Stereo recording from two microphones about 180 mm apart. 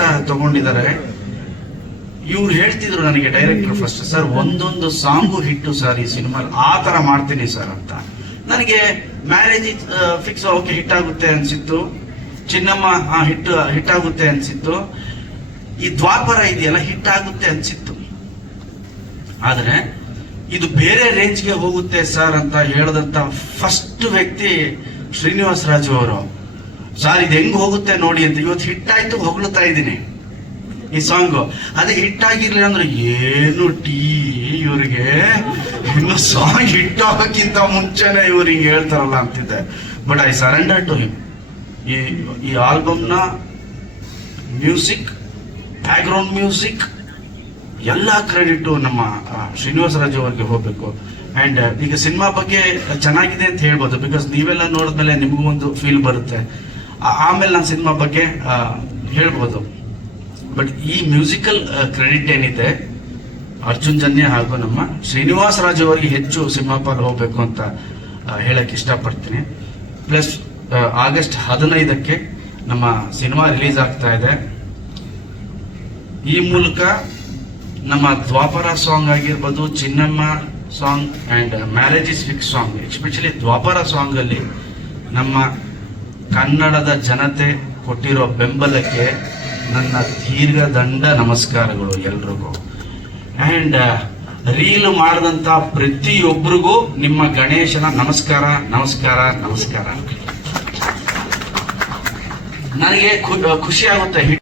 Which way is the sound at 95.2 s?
30° right (ahead or behind).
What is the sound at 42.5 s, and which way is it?
A man's voice, 30° right (ahead or behind).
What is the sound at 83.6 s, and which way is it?
A man's voice, 30° right (ahead or behind).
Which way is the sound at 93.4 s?
30° right (ahead or behind).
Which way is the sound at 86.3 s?
30° right (ahead or behind).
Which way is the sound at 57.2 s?
30° right (ahead or behind).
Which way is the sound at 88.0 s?
30° right (ahead or behind).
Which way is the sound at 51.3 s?
30° right (ahead or behind).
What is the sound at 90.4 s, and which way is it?
A man's voice, 30° right (ahead or behind).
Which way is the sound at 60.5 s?
30° right (ahead or behind).